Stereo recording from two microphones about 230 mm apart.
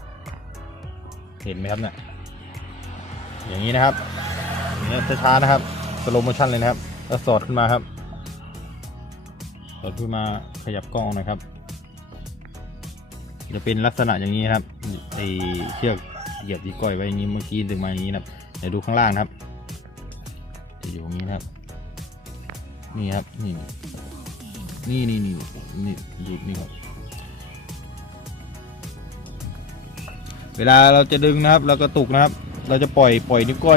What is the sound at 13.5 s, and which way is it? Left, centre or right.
Speech, left.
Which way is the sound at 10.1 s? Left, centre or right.
Left.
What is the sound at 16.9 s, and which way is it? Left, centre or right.
A man's voice, left.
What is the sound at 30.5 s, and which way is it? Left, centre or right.
A man's voice, left.